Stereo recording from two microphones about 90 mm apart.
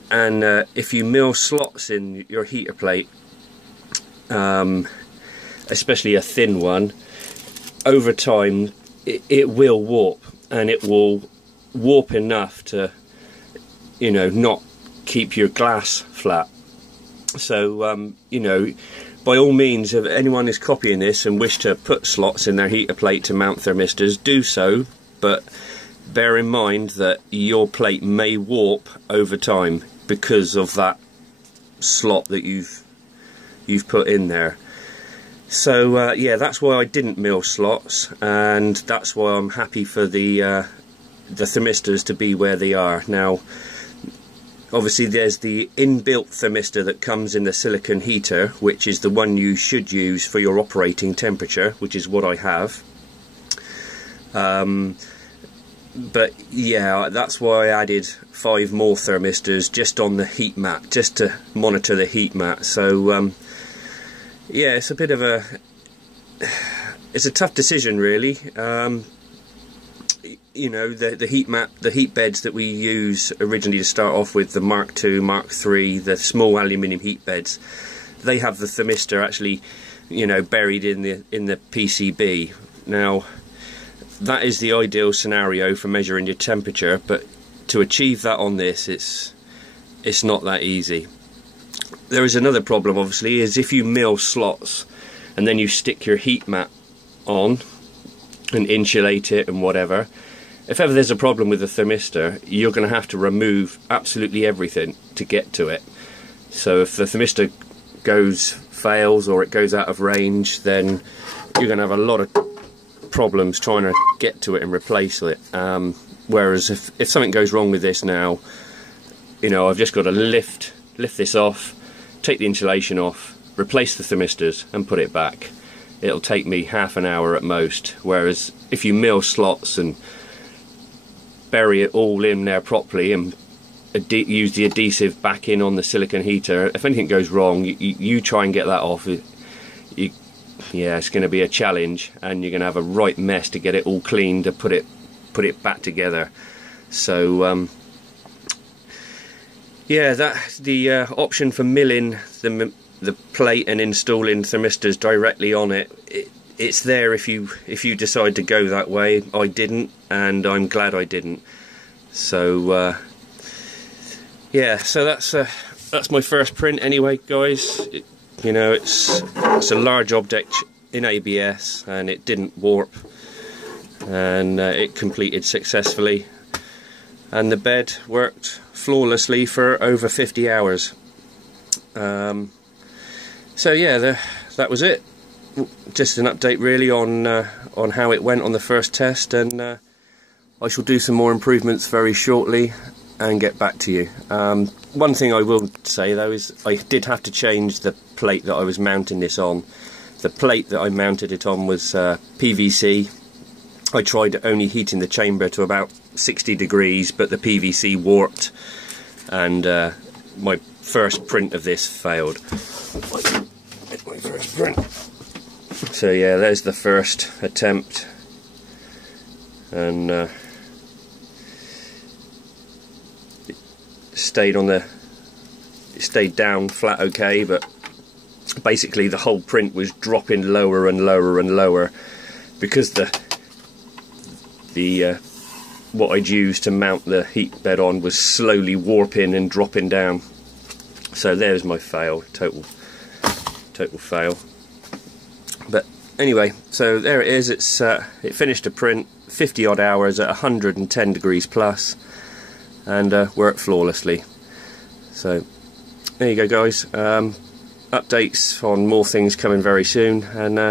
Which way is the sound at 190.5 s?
30° right (ahead or behind).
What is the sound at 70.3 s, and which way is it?
Speech, 35° right (ahead or behind).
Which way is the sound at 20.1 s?
40° right (ahead or behind).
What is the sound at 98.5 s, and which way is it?
Speech, 5° right (ahead or behind).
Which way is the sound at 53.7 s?
40° right (ahead or behind).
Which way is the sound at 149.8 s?
25° right (ahead or behind).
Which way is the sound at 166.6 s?
55° right (ahead or behind).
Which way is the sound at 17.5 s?
15° right (ahead or behind).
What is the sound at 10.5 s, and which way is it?
Speech, 15° right (ahead or behind).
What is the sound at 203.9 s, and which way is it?
Speech, 35° right (ahead or behind).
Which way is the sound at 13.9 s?
15° right (ahead or behind).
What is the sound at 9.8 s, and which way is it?
Speech, 5° right (ahead or behind).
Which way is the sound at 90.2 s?
65° right (ahead or behind).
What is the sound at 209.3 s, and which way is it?
Speech, 50° right (ahead or behind).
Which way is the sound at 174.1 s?
50° right (ahead or behind).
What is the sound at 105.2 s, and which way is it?
Speech, 20° right (ahead or behind).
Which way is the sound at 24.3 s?
65° right (ahead or behind).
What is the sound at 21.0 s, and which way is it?
Speech, 55° right (ahead or behind).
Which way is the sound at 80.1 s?
40° right (ahead or behind).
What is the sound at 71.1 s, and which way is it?
Speech, 35° right (ahead or behind).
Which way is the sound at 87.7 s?
50° right (ahead or behind).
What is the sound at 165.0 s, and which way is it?
Speech, 45° right (ahead or behind).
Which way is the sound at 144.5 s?
25° right (ahead or behind).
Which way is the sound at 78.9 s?
55° right (ahead or behind).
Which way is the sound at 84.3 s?
55° right (ahead or behind).